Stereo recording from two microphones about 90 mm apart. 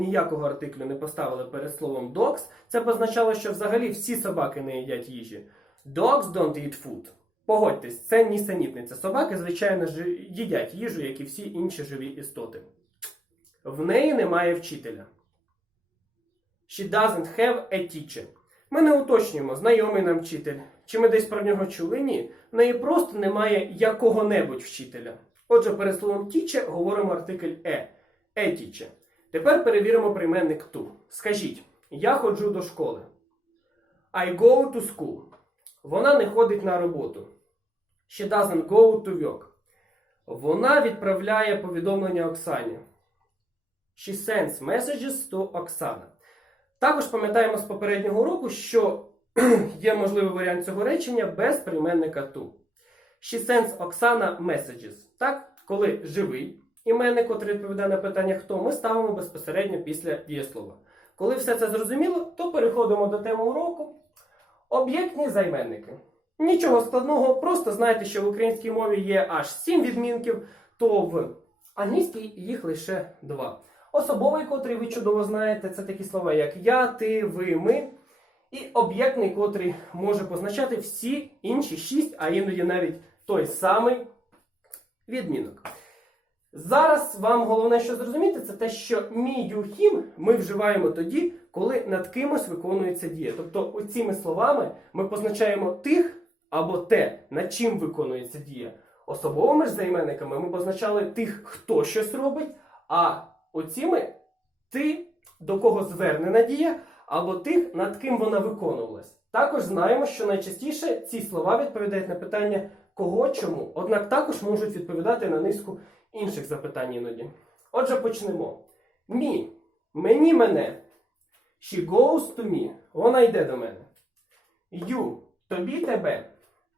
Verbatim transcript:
ніякого артиклю не поставили перед словом dogs, це б означало, що взагалі всі собаки не їдять їжі. Dogs don't eat food. Погодьтесь, це нісенітниця. Собаки, звичайно, їдять їжу, як і всі інші живі істоти. В неї немає вчителя. She doesn't have a teacher. Ми не уточнюємо, знайомий нам вчитель. Чи ми десь про нього чули? Ні. В неї просто немає якого-небудь вчителя. Отже, перед словом teacher говоримо артикль e. A teacher. Тепер перевіримо прийменник to. Скажіть, я ходжу до школи. I go to school. Вона не ходить на роботу. She doesn't go to work. Вона відправляє повідомлення Оксані. She sends messages to Оксана. Також пам'ятаємо з попереднього уроку, що є можливий варіант цього речення без прийменника to. She sends Оксана messages. Так, коли живий іменник, котрий відповідає на питання хто, ми ставимо безпосередньо після дієслова. Коли все це зрозуміло, то переходимо до теми уроку. Об'єктні займенники. Нічого складного, просто знайте, що в українській мові є аж сім відмінків, то в англійській їх лише два. Особовий, котрий ви чудово знаєте, це такі слова, як я, ти, ви, ми. І об'єктний, котрий може позначати всі інші шість, а іноді навіть той самий відмінок. Зараз вам головне, що зрозуміти, це те, що me, you, him ми вживаємо тоді, коли над кимось виконується дія. Тобто оціми словами ми позначаємо тих або те, над чим виконується дія. Особовими ж займенниками ми позначали тих, хто щось робить, а оціми ти, до кого звернена дія, або тих, над ким вона виконувалась. Також знаємо, що найчастіше ці слова відповідають на питання кого, чому, однак також можуть відповідати на низку інших запитань іноді. Отже, почнемо. Me. Мені, мене. She goes to me. Вона йде до мене. You. Тобі, тебе.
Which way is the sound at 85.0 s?
Centre (ahead or behind).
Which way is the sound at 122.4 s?
35° left (ahead or behind).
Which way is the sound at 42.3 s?
5° right (ahead or behind).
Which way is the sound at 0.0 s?
Centre (ahead or behind).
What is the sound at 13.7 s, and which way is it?
Speech, 15° right (ahead or behind).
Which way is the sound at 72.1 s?
Centre (ahead or behind).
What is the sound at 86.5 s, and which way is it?
A woman's voice, 15° right (ahead or behind).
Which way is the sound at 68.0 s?
15° right (ahead or behind).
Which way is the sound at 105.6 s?
Centre (ahead or behind).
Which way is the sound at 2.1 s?
Centre (ahead or behind).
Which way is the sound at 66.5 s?
5° left (ahead or behind).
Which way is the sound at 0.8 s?
15° right (ahead or behind).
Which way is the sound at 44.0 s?
Centre (ahead or behind).